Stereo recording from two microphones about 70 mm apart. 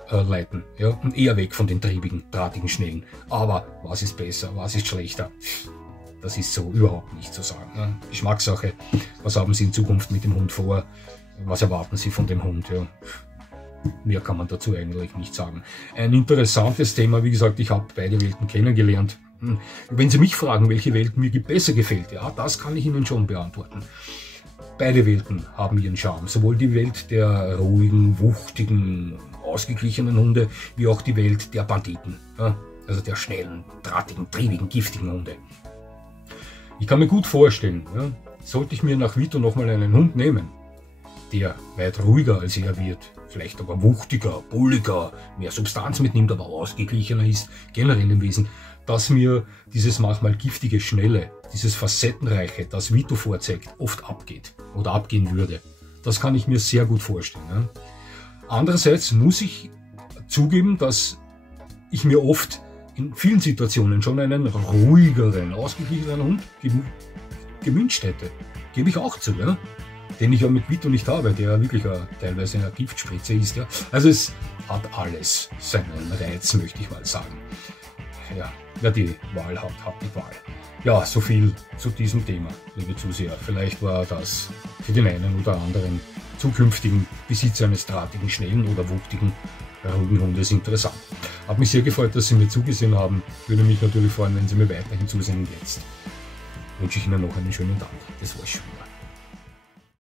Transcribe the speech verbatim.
äh, leiten, ja, und eher weg von den triebigen, drahtigen, schnellen. Aber was ist besser, was ist schlechter? Das ist so überhaupt nicht zu sagen. Ne? Geschmackssache. Was haben Sie in Zukunft mit dem Hund vor? Was erwarten Sie von dem Hund? Ja? Mehr kann man dazu eigentlich nicht sagen. Ein interessantes Thema, wie gesagt, ich habe beide Welten kennengelernt. Wenn Sie mich fragen, welche Welt mir besser gefällt, ja, das kann ich Ihnen schon beantworten. Beide Welten haben ihren Charme. Sowohl die Welt der ruhigen, wuchtigen, ausgeglichenen Hunde, wie auch die Welt der Banditen. Ja? Also der schnellen, drahtigen, triebigen, giftigen Hunde. Ich kann mir gut vorstellen, ja, sollte ich mir nach Vito nochmal einen Hund nehmen, der weit ruhiger als er wird, vielleicht aber wuchtiger, bulliger, mehr Substanz mitnimmt, aber ausgeglichener ist, generell im Wesen, dass mir dieses manchmal giftige, schnelle, dieses facettenreiche, das Vito vorzeigt, oft abgeht oder abgehen würde. Das kann ich mir sehr gut vorstellen. Ja. Andererseits muss ich zugeben, dass ich mir oft in vielen Situationen schon einen ruhigeren, ausgeglichenen Hund gewünscht hätte. Gebe ich auch zu, ja? Den ich ja mit Vito nicht habe, der wirklich eine, teilweise eine Giftspritze ist. Ja? Also es hat alles seinen Reiz, möchte ich mal sagen. Ja, wer die Wahl hat, hat die Wahl. Ja, so viel zu diesem Thema, liebe Zuseher. Vielleicht war das für den einen oder anderen zukünftigen Besitzer eines drahtigen, schnellen oder wuchtigen ruhigen Hundes interessant. Hat mich sehr gefreut, dass Sie mir zugesehen haben. Würde mich natürlich freuen, wenn Sie mir weiterhin zusehen. Jetzt wünsche ich Ihnen noch einen schönen Tag. Das war's schon wieder.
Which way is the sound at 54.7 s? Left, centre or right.
Centre.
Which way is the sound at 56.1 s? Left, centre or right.
Centre.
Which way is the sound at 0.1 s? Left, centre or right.
Centre.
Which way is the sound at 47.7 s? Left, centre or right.
Centre.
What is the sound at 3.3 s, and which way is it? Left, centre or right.
Speech, centre.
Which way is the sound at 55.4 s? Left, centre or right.
Left.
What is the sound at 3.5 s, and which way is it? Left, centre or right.
Speech, centre.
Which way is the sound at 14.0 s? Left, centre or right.
Centre.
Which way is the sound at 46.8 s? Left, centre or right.
Centre.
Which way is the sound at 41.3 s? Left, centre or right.
Centre.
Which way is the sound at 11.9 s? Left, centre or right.
Centre.